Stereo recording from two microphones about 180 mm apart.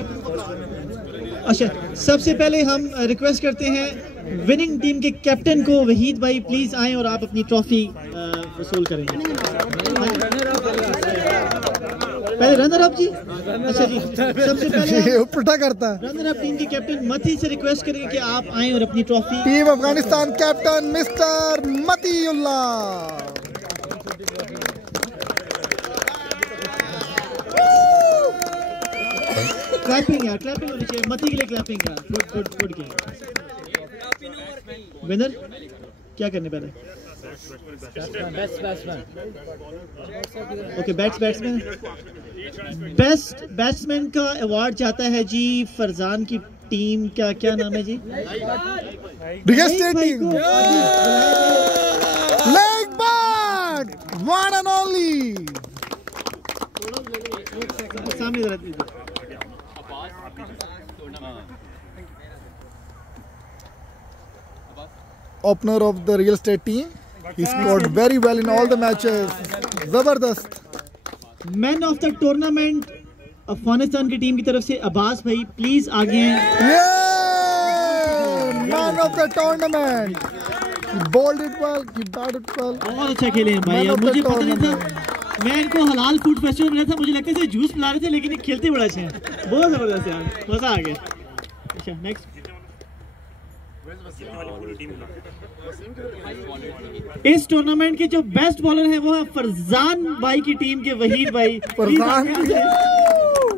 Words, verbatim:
अच्छा, सबसे पहले हम रिक्वेस्ट करते हैं विनिंग टीम के कैप्टन को, वहीद भाई प्लीज आएं और आप अपनी ट्रॉफी वसूल करेंगे। पहले रनर अप जी। अच्छा जी, सबसे पहले उल्टा करता है। रनर अप टीम के कैप्टन मती से रिक्वेस्ट करेंगे कि आप आएं और अपनी trophy. Team Afghanistan captain mister Matiullah. Clapping यार, क्लैपिंग होनी चाहिए मती के लिए, क्लैपिंग यार। Good good good game. Winner क्या करने पहले? Okay, bats batsman best batsman का अवार्ड जाता है जी फरजान की टीम का, क्या नाम है जी? Leg back one and only. सामने जरा opener of the real estate team. He scored very well in all the matches. जबरदस्त। Man of the tournament Afghanistan की टीम की तरफ से अब्बास भाई प्लीज आगे हैं। Man of the tournament, bowled it well, he batted well। बहुत अच्छा खेले हैं भाई, मुझे पता नहीं था। मैं इनको हलाल फूड फेस्टिवल में था, मुझे लगता है जूस पिला रहे थे, लेकिन ये खेलते बड़ा अच्छा है। बहुत जबरदस्त यार, मजा आ गया। अच्छा नेक्स्ट, इस टूर्नामेंट के जो बेस्ट बॉलर हैं वो है फरजान भाई की टीम के वहीद भाई। फरजान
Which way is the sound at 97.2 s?
5° left (ahead or behind).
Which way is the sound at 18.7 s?
40° right (ahead or behind).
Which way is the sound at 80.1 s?
85° left.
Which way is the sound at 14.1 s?
70° right (ahead or behind).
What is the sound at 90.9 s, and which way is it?
Run, 90° left.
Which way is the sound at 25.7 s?
70° left (ahead or behind).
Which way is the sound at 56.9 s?
45° right (ahead or behind).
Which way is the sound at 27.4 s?
65° left (ahead or behind).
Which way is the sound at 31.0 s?
70° left (ahead or behind).